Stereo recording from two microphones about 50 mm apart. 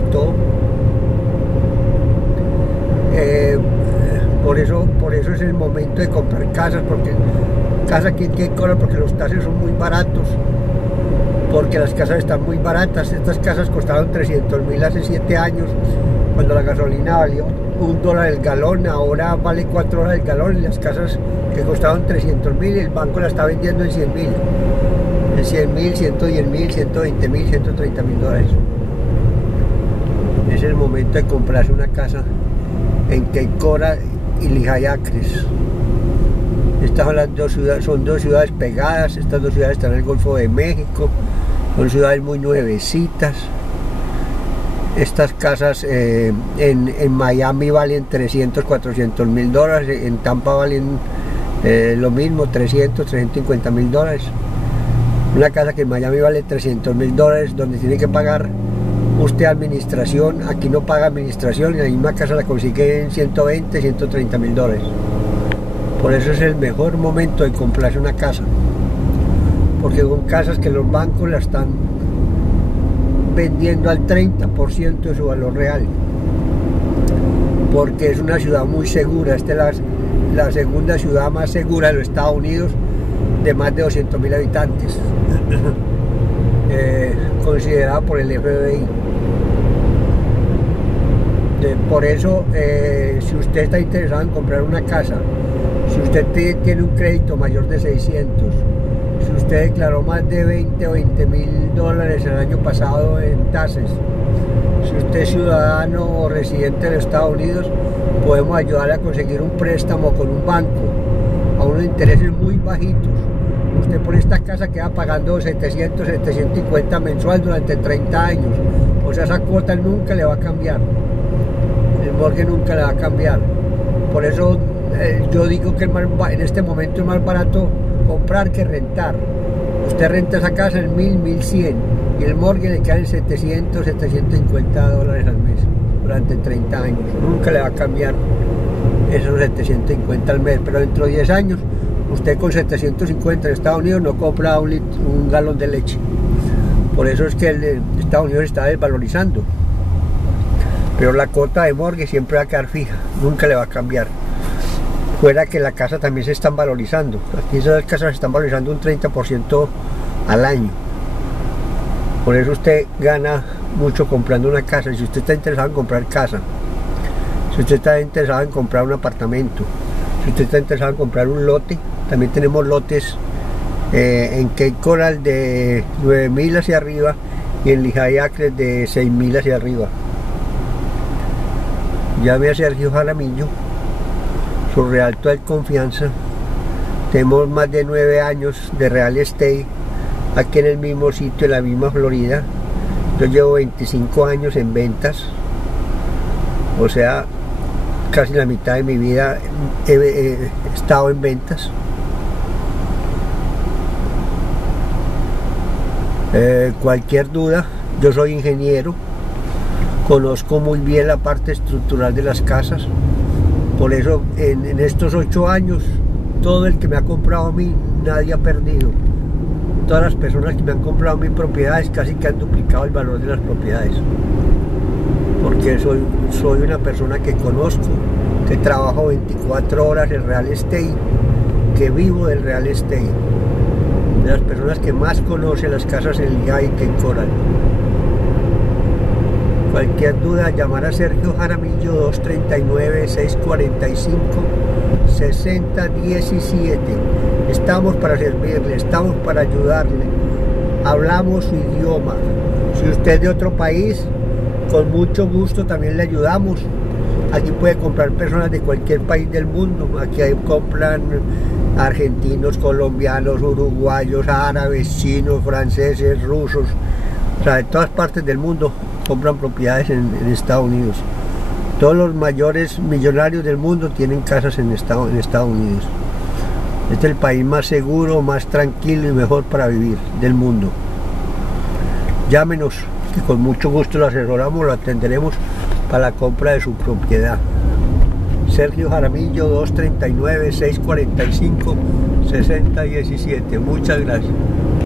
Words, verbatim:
Eh, por eso, por eso es el momento de comprar casas, porque casa quien tiene que comprar, porque los taxes son muy baratos, porque las casas están muy baratas. Estas casas costaron trescientos mil hace siete años, cuando la gasolina valió un dólar el galón, ahora vale cuatro dólares el galón, y las casas que costaron trescientos mil, el banco la está vendiendo en cien mil, en cien mil, ciento diez mil, ciento veinte mil, ciento treinta mil dólares. Es el momento de comprarse una casa en Cape Coral y Lehigh Acres. Estas son, las dos ciudades, son dos ciudades pegadas. Estas dos ciudades están en el Golfo de México, son ciudades muy nuevecitas. Estas casas eh, en, en Miami valen trescientos, cuatrocientos mil dólares, en Tampa valen eh, lo mismo, trescientos, trescientos cincuenta mil dólares. Una casa que en Miami vale trescientos mil dólares, donde tiene que pagar usted administración, aquí no paga administración, y la misma casa la consigue en ciento veinte, ciento treinta mil dólares. Por eso es el mejor momento de comprarse una casa, porque son casas que los bancos la están vendiendo al treinta por ciento de su valor real, porque es una ciudad muy segura. Esta es la, la segunda ciudad más segura de los Estados Unidos, de más de doscientos mil habitantes, eh, considerada por el F B I. De, por eso, eh, si usted está interesado en comprar una casa, si usted tiene un crédito mayor de seiscientos, si usted declaró más de veinte o veinte mil dólares el año pasado en tasas, si usted es ciudadano o residente de Estados Unidos, podemos ayudarle a conseguir un préstamo con un banco a unos intereses muy bajitos. Usted por esta casa queda pagando setecientos, setecientos cincuenta mensual durante treinta años, o sea, esa cuota nunca le va a cambiar, el mortgage nunca le va a cambiar. Por eso eh, yo digo que más, en este momento es más barato comprar que rentar. Usted renta esa casa en mil, mil cien, y el mortgage le queda en setecientos, setecientos cincuenta dólares al mes durante treinta años. Nunca le va a cambiar esos setecientos cincuenta al mes, pero dentro de diez años usted con setecientos cincuenta en Estados Unidos no compra un, litro, un galón de leche. Por eso es que el de Estados Unidos está desvalorizando, pero la cuota de mortgage siempre va a quedar fija, nunca le va a cambiar. Fuera que la casa también se están valorizando. Aquí esas casas se están valorizando un treinta por ciento al año. Por eso usted gana mucho comprando una casa. Si usted está interesado en comprar casa, si usted está interesado en comprar un apartamento, si usted está interesado en comprar un lote, también tenemos lotes eh, en Cape Coral de nueve mil hacia arriba y en Lehigh Acres de seis mil hacia arriba. Llame a Sergio Jaramillo, su realtor de confianza. Tenemos más de nueve años de real estate aquí en el mismo sitio, en la misma Florida. Yo llevo veinticinco años en ventas, o sea, casi la mitad de mi vida he, he estado en ventas. Eh, cualquier duda, yo soy ingeniero, conozco muy bien la parte estructural de las casas. Por eso en, en estos ocho años, todo el que me ha comprado a mí, nadie ha perdido. Todas las personas que me han comprado mis propiedades casi que han duplicado el valor de las propiedades. Porque soy, soy una persona que conozco, que trabajo veinticuatro horas en real estate, que vivo del real estate. De las personas que más conocen las casas en Lehigh y Cape Coral. Cualquier duda, llamar a Sergio Jaramillo, dos tres nueve, seis cuatro cinco, seis cero uno siete. Estamos para servirle, estamos para ayudarle. Hablamos su idioma. Si usted es de otro país, con mucho gusto también le ayudamos. Aquí puede comprar personas de cualquier país del mundo. Aquí hay, compran argentinos, colombianos, uruguayos, árabes, chinos, franceses, rusos. O sea, de todas partes del mundo compran propiedades en, en Estados Unidos. Todos los mayores millonarios del mundo tienen casas en Estados, en Estados Unidos. Este es el país más seguro, más tranquilo y mejor para vivir del mundo. Llámenos, que con mucho gusto lo asesoramos, lo atenderemos para la compra de su propiedad. Sergio Jaramillo, dos tres nueve, seis cuatro cinco, seis cero uno siete. Muchas gracias.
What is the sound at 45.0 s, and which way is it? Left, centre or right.
Speech, centre.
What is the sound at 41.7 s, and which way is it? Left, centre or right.
Speech, centre.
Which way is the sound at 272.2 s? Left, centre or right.
Centre.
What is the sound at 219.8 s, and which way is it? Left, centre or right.
Speech, centre.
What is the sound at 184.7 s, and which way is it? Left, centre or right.
Speech, centre.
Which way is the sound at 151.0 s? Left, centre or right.
Right.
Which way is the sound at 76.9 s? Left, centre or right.
Right.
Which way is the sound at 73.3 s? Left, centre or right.
Right.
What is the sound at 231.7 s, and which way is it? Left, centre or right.
Speech, centre.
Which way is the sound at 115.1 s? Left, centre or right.
Centre.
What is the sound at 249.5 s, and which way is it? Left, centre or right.
Vehicle, centre.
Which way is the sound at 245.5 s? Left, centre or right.
Centre.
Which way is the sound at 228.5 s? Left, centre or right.
Centre.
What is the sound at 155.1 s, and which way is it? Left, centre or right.
Speech, centre.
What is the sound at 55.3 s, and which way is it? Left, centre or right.
Speech, right.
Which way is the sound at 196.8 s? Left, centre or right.
Right.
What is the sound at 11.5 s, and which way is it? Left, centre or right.
Speech, centre.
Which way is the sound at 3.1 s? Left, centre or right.
Centre.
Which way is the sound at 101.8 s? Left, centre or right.
Centre.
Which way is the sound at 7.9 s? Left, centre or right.
Centre.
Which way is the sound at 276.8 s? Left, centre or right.
Centre.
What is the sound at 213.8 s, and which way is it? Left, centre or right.
Speech, centre.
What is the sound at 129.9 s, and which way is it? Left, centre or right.
A man's voice, centre.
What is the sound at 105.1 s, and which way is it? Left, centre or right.
Speech, centre.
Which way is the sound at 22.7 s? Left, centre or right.
Centre.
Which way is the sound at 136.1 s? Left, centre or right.
Centre.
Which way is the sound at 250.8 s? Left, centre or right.
Centre.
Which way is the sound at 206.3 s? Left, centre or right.
Centre.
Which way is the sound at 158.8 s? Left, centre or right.
Centre.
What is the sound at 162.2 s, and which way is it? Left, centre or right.
Speech, right.